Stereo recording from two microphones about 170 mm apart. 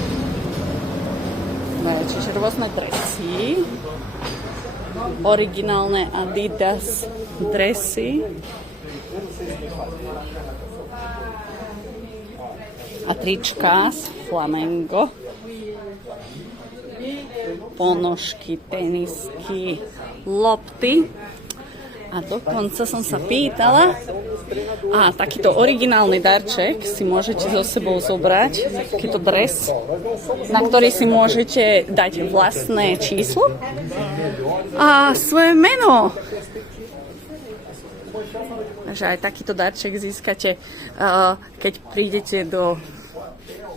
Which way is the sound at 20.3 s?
10° right (ahead or behind).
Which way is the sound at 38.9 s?
20° right (ahead or behind).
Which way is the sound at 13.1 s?
35° right (ahead or behind).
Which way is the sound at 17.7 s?
30° right (ahead or behind).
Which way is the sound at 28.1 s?
20° right (ahead or behind).